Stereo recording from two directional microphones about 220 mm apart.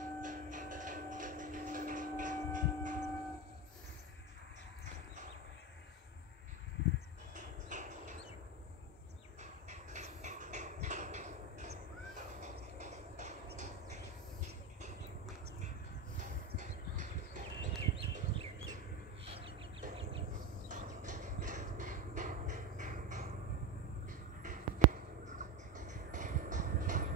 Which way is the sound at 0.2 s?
35° right (ahead or behind).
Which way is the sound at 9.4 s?
35° right (ahead or behind).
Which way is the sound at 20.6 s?
35° right (ahead or behind).